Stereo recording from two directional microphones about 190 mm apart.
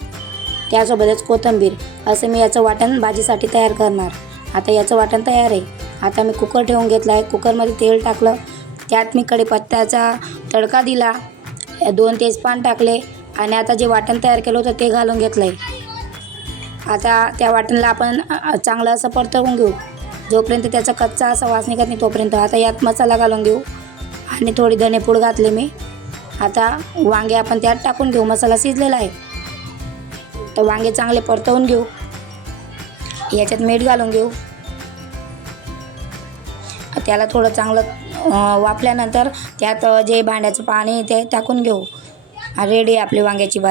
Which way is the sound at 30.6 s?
35° right (ahead or behind).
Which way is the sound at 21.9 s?
35° right (ahead or behind).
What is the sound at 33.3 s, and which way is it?
Music, 40° right (ahead or behind).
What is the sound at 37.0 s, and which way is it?
Music, 40° right (ahead or behind).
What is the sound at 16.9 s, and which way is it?
Speech, 40° right (ahead or behind).